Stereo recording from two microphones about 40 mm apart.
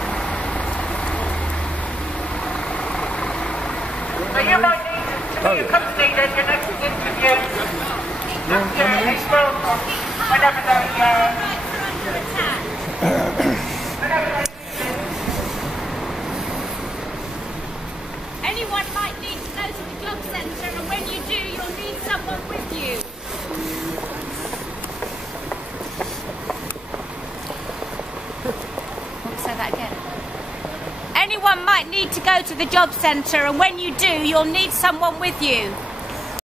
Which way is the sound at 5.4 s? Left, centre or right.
Left.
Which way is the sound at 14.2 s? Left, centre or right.
Centre.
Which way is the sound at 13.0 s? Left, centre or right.
Centre.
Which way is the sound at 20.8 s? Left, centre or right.
Centre.